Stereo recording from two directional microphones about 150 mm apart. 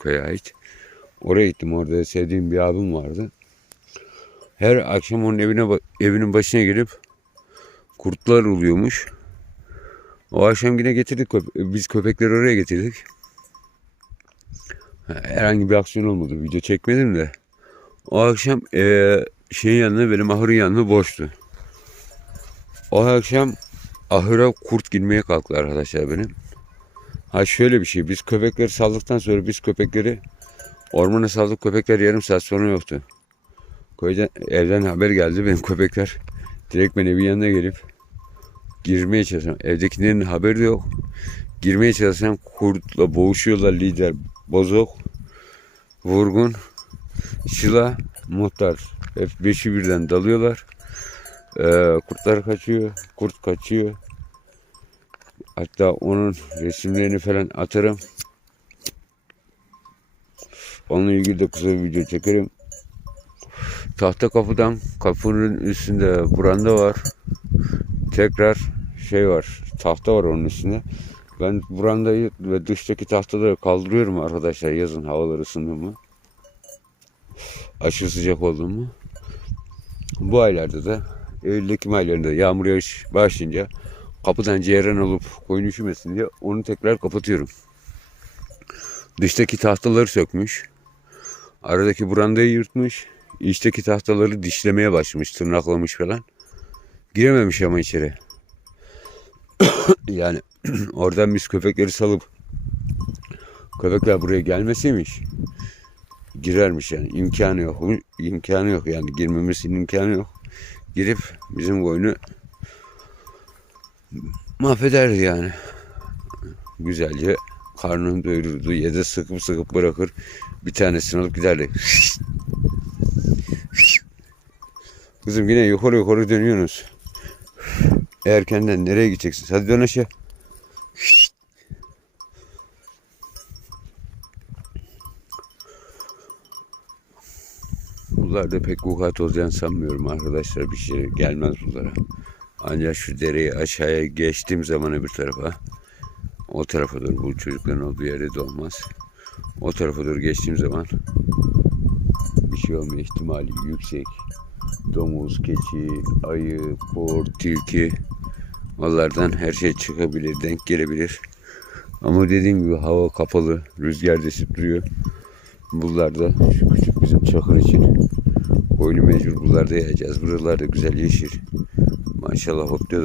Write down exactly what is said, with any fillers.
köye ait. Oraya gittim. Orada sevdiğim bir abim vardı. Her akşam onun evine evinin başına gelip kurtlar oluyormuş. O akşam yine getirdik. Biz köpekleri oraya getirdik. Herhangi bir aksiyon olmadı. Video çekmedim de. O akşam e, şeyin yanına, benim ahırın yanına boştu. O akşam ahıra kurt girmeye kalktı arkadaşlar benim. Ha şöyle bir şey. Biz köpekleri saldıktan sonra biz köpekleri ormana saldık. Köpekler yarım saat sonra yoktu. Köyden, evden haber geldi. Benim köpekler direkt ben evin yanına gelip girmeye çalışıyorum. Evdekilerin haberi de yok. Girmeye çalışan kurtla boğuşuyorlar. Lider Bozok, Vurgun, Şıla, Muhtar. Hep beşi birden dalıyorlar. Ee, kurtlar kaçıyor. Kurt kaçıyor. Hatta onun resimlerini falan atarım. Onunla ilgili de kısa bir video çekerim. Tahta kapıdan, kapının üstünde branda var. Tekrar şey var, tahta var onun üstünde. Ben brandayı ve dıştaki tahtaları kaldırıyorum arkadaşlar yazın havalar ısındı mı. Aşırı sıcak oldu mu. Bu aylarda da Eylül-Ekim aylarında yağmur yağış başlayınca kapıdan ceyran olup koyun üşümesin diye onu tekrar kapatıyorum. Dıştaki tahtaları sökmüş. Aradaki brandayı yırtmış. İçteki tahtaları dişlemeye başlamış, tırnaklamış falan. Girememiş ama içeri. Yani oradan biz köpekleri salıp köpekler buraya gelmesiymiş. Girermiş yani, imkanı yok. İmkanı yok yani, girmemesinin imkanı yok. Girip bizim koyunu mahvederdi yani. Güzelce karnını doyururdu, yede sıkıp sıkıp bırakır. Bir tanesini alıp giderdi. Kızım yine yukarı yukarı dönüyorsunuz. Erkenden nereye gideceksiniz? Hadi dön aşağı. Bunlarda pek vukuat olacağını sanmıyorum arkadaşlar. Bir şey gelmez bunlara. Ancak şu dereyi aşağıya geçtiğim zaman bir tarafa, o tarafa doğru, bu çocukların olduğu yere de olmaz. O tarafa doğru geçtiğim zaman bir şey olma ihtimali yüksek. Domuz, keçi, ayı, kurt, tilki, onlardan her şey çıkabilir, denk gelebilir. Ama dediğim gibi hava kapalı, rüzgar esip duruyor. Bunlarda şu küçük bizim çakır için koyunu mecbur buralarda yayacağız. Buralarda güzel yeşil. Maşallah otluyor.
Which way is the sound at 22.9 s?
40° left (ahead or behind).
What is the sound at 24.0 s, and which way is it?
Speech, 25° left (ahead or behind).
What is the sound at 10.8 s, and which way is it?
Speech, 35° left (ahead or behind).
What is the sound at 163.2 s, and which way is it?
Speech, centre (ahead or behind).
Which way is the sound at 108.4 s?
35° left (ahead or behind).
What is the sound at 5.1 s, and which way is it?
Speech, 35° left (ahead or behind).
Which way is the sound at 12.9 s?
Centre (ahead or behind).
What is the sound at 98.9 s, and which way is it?
Sheep, 30° left (ahead or behind).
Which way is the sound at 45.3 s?
25° left (ahead or behind).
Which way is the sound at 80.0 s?
50° left (ahead or behind).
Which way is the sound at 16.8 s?
25° left (ahead or behind).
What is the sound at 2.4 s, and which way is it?
Speech, 60° left (ahead or behind).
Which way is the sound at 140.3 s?
40° left (ahead or behind).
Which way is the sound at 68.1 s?
25° left (ahead or behind).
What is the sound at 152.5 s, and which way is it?
Speech, 45° left (ahead or behind).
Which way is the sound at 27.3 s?
35° left (ahead or behind).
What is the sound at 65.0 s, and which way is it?
Speech, 15° left (ahead or behind).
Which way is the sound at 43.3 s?
40° left (ahead or behind).